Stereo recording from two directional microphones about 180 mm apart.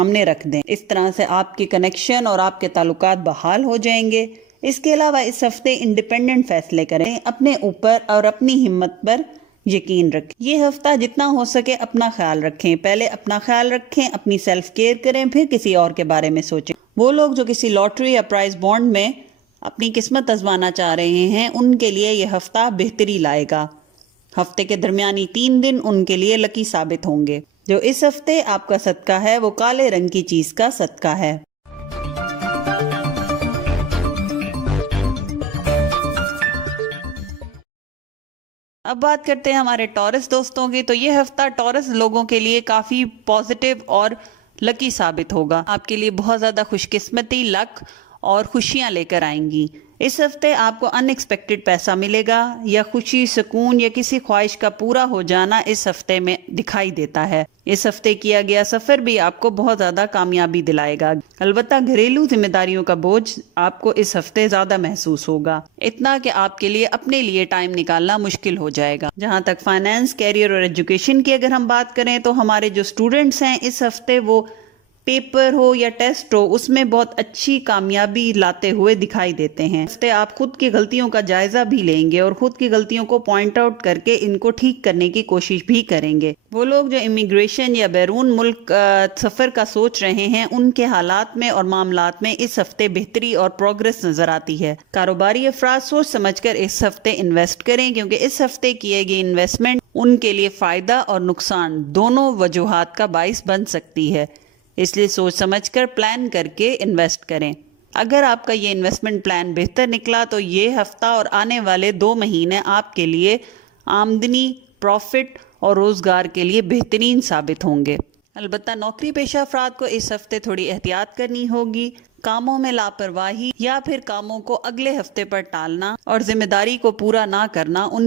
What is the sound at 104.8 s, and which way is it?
Speech, 45° right (ahead or behind).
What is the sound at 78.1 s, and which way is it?
Speech, 45° right (ahead or behind).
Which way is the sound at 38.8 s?
50° right (ahead or behind).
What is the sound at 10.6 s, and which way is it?
Speech, 30° right (ahead or behind).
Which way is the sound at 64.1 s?
65° right (ahead or behind).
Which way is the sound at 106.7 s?
45° right (ahead or behind).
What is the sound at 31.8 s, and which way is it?
Music, centre (ahead or behind).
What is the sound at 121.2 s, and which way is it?
A woman's voice, 70° right (ahead or behind).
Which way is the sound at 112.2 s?
65° right (ahead or behind).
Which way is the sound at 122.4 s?
45° right (ahead or behind).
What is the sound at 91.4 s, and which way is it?
A man's voice, 55° right (ahead or behind).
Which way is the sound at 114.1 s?
45° right (ahead or behind).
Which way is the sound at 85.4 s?
60° right (ahead or behind).